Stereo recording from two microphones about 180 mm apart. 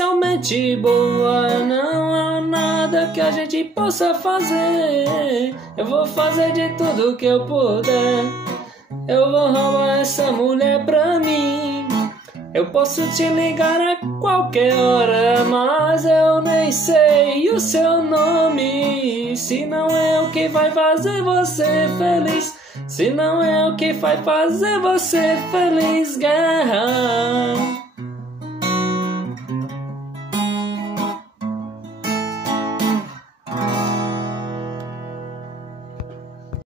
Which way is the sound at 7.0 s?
Centre (ahead or behind).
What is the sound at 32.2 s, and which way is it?
Music, 20° right (ahead or behind).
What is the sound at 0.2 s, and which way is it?
Music, centre (ahead or behind).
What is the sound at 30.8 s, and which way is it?
Guitar, 20° right (ahead or behind).